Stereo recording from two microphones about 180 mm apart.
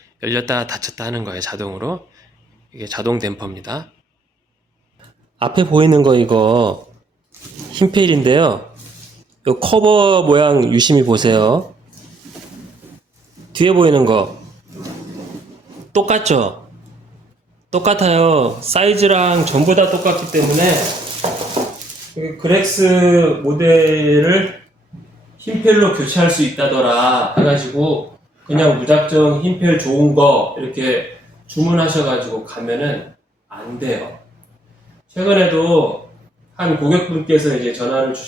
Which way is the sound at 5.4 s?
25° right (ahead or behind).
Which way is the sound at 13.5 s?
30° right (ahead or behind).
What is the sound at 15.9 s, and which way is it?
Speech, 40° right (ahead or behind).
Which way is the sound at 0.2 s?
20° right (ahead or behind).